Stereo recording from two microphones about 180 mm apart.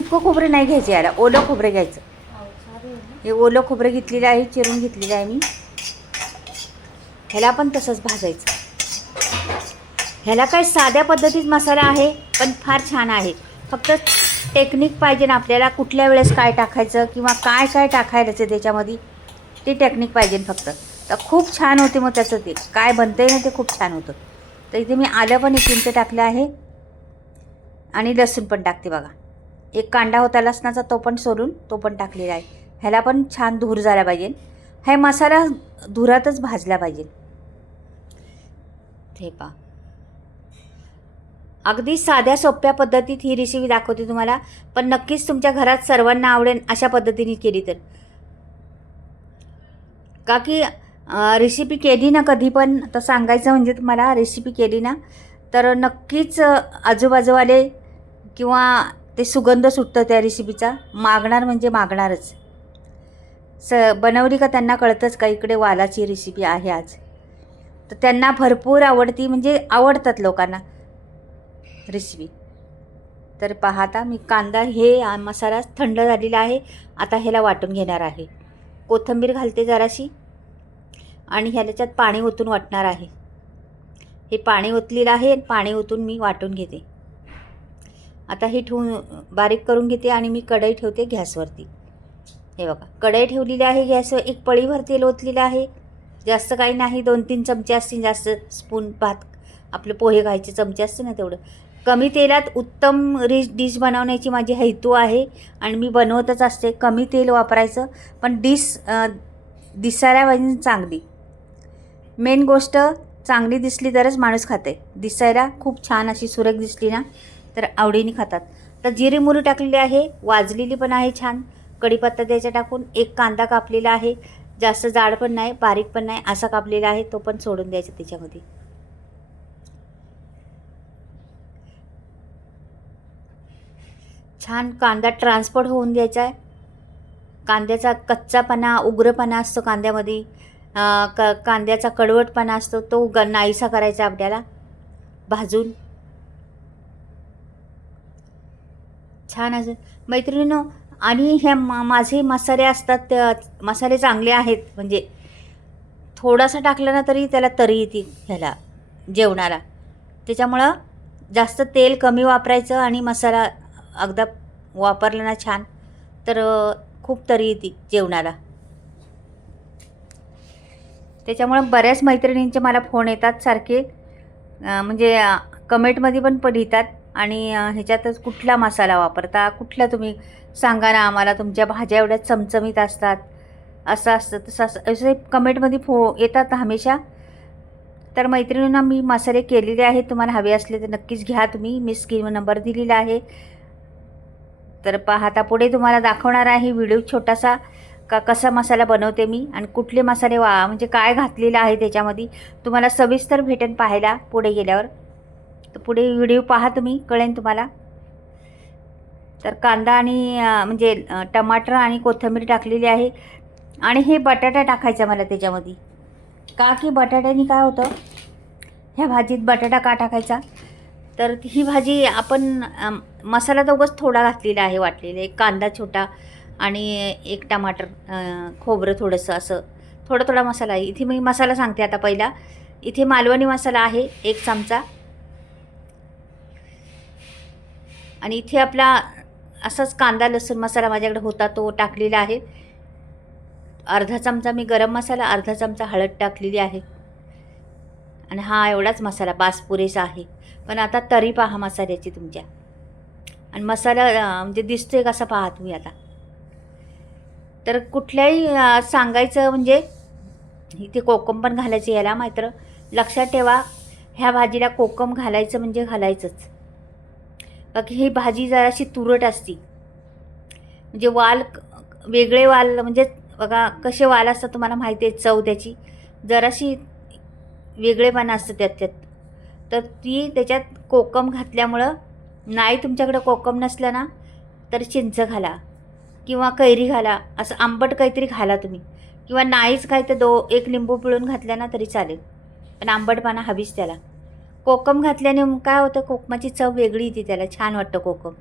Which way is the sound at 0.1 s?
10° right (ahead or behind).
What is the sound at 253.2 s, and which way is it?
A woman's voice, 5° right (ahead or behind).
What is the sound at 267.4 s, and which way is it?
Speech, 10° right (ahead or behind).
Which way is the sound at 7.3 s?
5° right (ahead or behind).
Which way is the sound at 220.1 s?
5° left (ahead or behind).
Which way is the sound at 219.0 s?
15° right (ahead or behind).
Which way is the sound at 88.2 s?
10° right (ahead or behind).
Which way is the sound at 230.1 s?
Centre (ahead or behind).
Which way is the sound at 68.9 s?
5° right (ahead or behind).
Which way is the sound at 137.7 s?
10° right (ahead or behind).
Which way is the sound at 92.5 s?
15° right (ahead or behind).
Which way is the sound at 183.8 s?
Centre (ahead or behind).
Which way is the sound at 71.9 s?
5° right (ahead or behind).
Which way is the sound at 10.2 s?
10° right (ahead or behind).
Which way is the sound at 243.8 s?
Centre (ahead or behind).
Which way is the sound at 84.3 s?
10° right (ahead or behind).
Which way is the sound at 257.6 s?
5° right (ahead or behind).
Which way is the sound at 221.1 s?
10° right (ahead or behind).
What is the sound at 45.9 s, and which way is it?
A woman's voice, 10° right (ahead or behind).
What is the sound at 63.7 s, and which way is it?
A woman's voice, 5° right (ahead or behind).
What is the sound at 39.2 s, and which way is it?
A woman's voice, 10° right (ahead or behind).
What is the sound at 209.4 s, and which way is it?
Speech, 5° right (ahead or behind).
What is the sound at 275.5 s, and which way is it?
A woman's voice, 10° right (ahead or behind).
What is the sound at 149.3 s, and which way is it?
A woman's voice, 10° right (ahead or behind).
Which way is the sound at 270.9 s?
5° right (ahead or behind).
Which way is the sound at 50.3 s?
10° right (ahead or behind).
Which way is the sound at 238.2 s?
Centre (ahead or behind).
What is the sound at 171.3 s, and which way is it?
A woman's voice, 5° right (ahead or behind).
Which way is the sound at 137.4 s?
10° right (ahead or behind).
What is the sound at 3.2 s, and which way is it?
A woman's voice, 10° right (ahead or behind).